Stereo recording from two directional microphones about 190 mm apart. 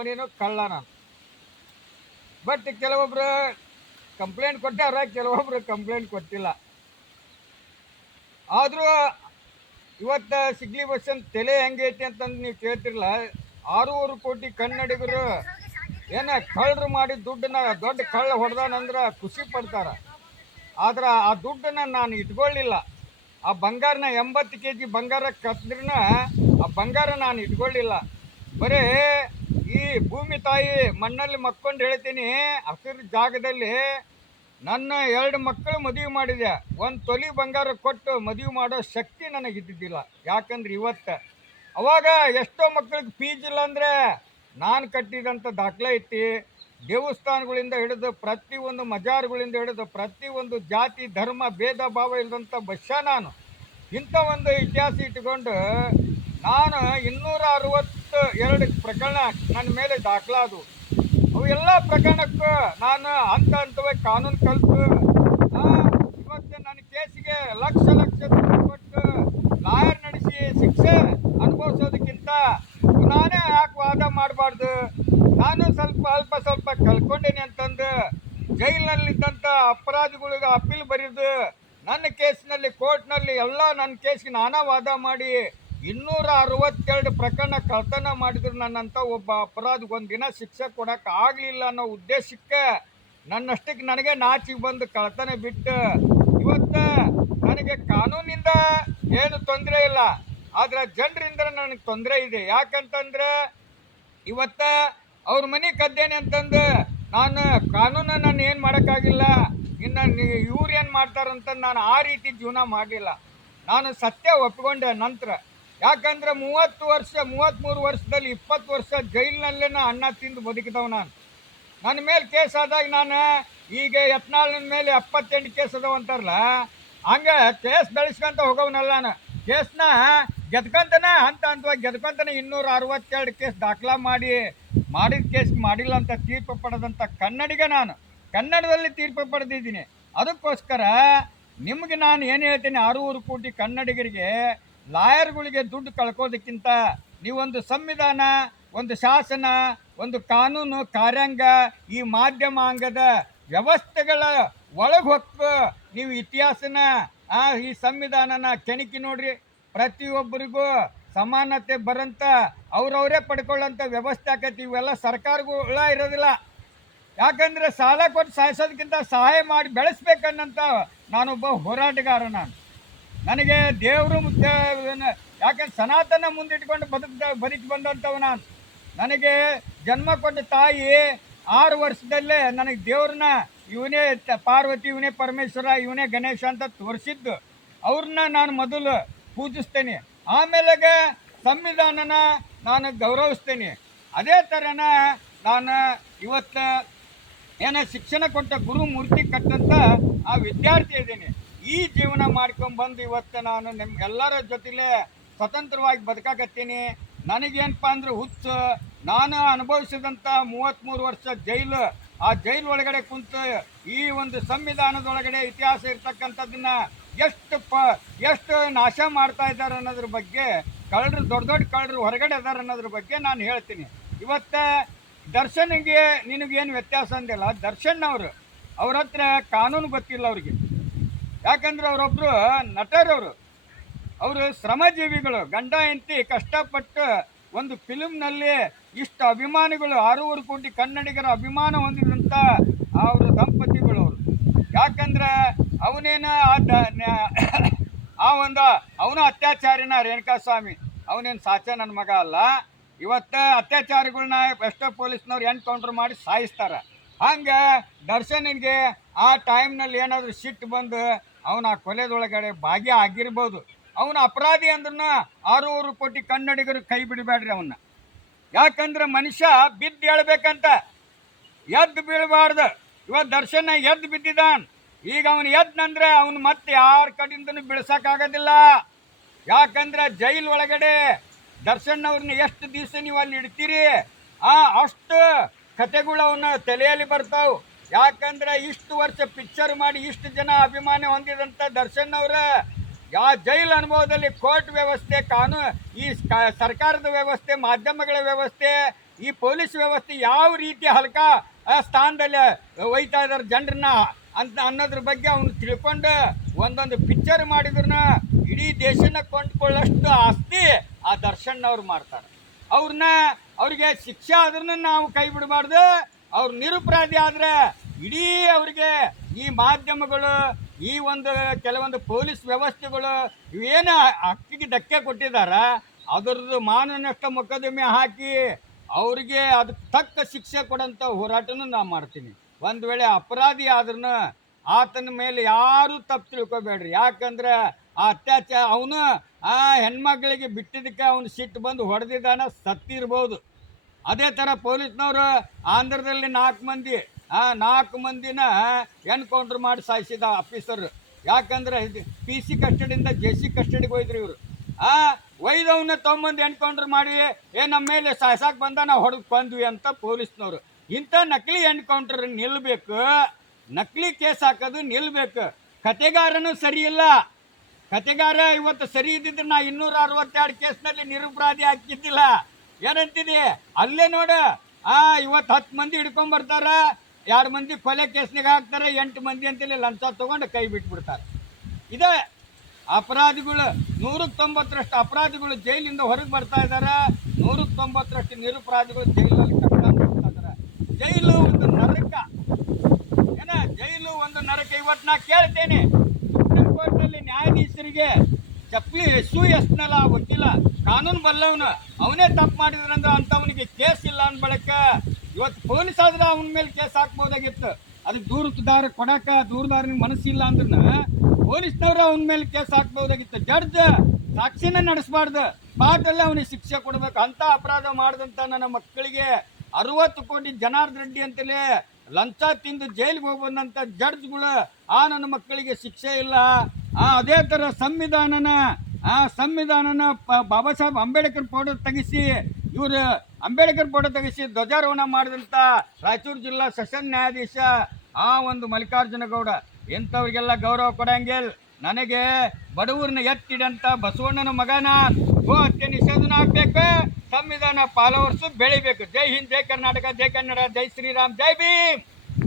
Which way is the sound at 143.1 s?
15° right (ahead or behind).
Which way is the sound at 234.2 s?
10° right (ahead or behind).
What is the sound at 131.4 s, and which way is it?
A man's voice, 10° right (ahead or behind).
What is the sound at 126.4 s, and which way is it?
A man's voice, 15° right (ahead or behind).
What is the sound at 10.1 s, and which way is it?
A man's voice, 15° right (ahead or behind).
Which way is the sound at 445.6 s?
20° right (ahead or behind).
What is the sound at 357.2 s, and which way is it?
Speech, 15° right (ahead or behind).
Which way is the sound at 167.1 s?
15° right (ahead or behind).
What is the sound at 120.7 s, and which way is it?
A man's voice, 15° right (ahead or behind).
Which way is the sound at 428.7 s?
20° right (ahead or behind).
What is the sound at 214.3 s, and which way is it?
Speech, 15° right (ahead or behind).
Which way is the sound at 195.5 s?
15° right (ahead or behind).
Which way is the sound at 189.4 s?
15° right (ahead or behind).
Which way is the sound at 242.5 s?
45° left (ahead or behind).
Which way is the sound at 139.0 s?
10° right (ahead or behind).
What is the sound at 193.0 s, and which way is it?
A man's voice, 20° right (ahead or behind).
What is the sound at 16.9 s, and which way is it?
A man's voice, 15° right (ahead or behind).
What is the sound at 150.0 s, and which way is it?
Speech, 20° right (ahead or behind).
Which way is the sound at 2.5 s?
15° right (ahead or behind).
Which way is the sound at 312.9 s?
15° right (ahead or behind).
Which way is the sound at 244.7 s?
15° right (ahead or behind).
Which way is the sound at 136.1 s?
5° right (ahead or behind).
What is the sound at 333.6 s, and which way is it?
A man's voice, 20° right (ahead or behind).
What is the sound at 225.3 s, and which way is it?
Speech, 10° right (ahead or behind).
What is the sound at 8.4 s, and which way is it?
A man's voice, 15° right (ahead or behind).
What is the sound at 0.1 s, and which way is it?
A man's voice, 15° right (ahead or behind).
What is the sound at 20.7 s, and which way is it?
A man's voice, 15° right (ahead or behind).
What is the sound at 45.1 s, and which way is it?
A man's voice, 10° right (ahead or behind).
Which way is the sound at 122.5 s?
15° right (ahead or behind).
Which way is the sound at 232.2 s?
10° right (ahead or behind).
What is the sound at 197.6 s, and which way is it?
Speech, 15° right (ahead or behind).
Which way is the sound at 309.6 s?
15° right (ahead or behind).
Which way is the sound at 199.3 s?
15° right (ahead or behind).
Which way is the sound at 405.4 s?
25° right (ahead or behind).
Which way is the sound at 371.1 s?
20° right (ahead or behind).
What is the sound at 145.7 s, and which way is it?
Speech, 20° right (ahead or behind).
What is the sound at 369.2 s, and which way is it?
A man's voice, 20° right (ahead or behind).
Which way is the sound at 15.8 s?
15° left (ahead or behind).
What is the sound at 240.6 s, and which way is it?
Speech, 10° right (ahead or behind).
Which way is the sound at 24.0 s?
15° right (ahead or behind).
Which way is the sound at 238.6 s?
10° right (ahead or behind).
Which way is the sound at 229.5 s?
10° right (ahead or behind).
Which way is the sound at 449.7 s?
20° right (ahead or behind).